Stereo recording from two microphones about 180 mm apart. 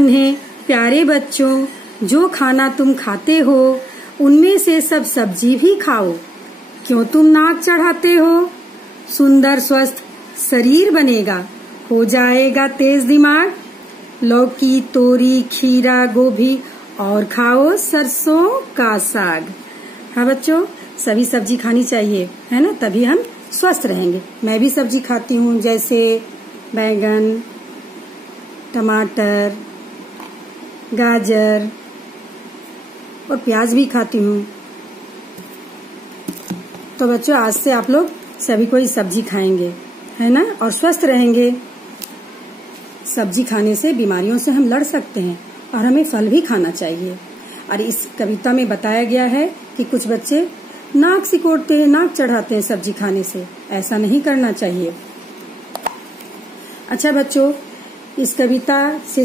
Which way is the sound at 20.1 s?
15° left (ahead or behind).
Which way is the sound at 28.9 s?
15° left (ahead or behind).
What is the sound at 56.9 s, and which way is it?
A woman's voice, 15° left (ahead or behind).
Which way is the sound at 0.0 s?
20° left (ahead or behind).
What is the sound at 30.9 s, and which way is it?
A woman's voice, 15° left (ahead or behind).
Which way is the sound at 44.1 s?
15° left (ahead or behind).